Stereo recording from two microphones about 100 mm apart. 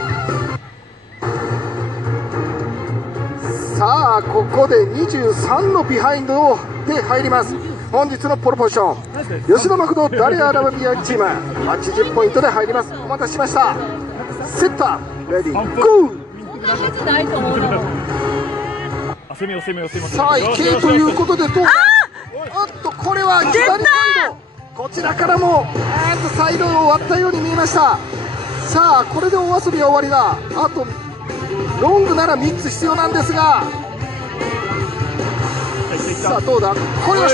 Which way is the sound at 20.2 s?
50° right (ahead or behind).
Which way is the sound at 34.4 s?
70° right (ahead or behind).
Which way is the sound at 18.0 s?
55° right (ahead or behind).